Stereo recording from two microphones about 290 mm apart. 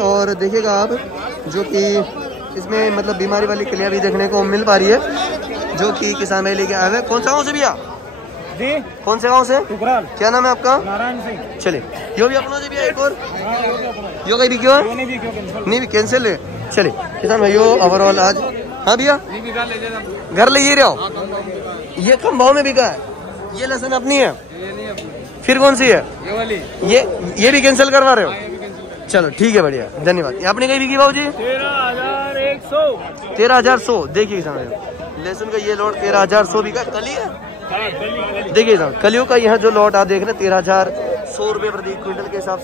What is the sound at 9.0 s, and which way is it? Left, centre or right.
A man's voice, centre.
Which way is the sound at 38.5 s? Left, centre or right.
Centre.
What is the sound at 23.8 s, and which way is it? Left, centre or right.
A man's voice, centre.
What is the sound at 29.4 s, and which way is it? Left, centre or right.
A man's voice, centre.